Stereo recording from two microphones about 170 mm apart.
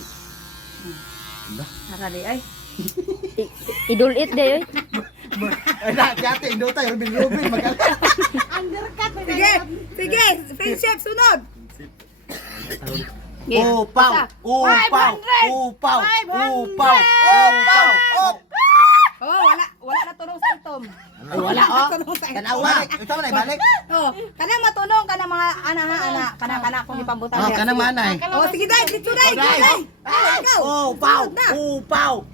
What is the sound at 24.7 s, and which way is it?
Speech, 30° left (ahead or behind).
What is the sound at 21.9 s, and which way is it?
Speech, 45° left (ahead or behind).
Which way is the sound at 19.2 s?
50° left (ahead or behind).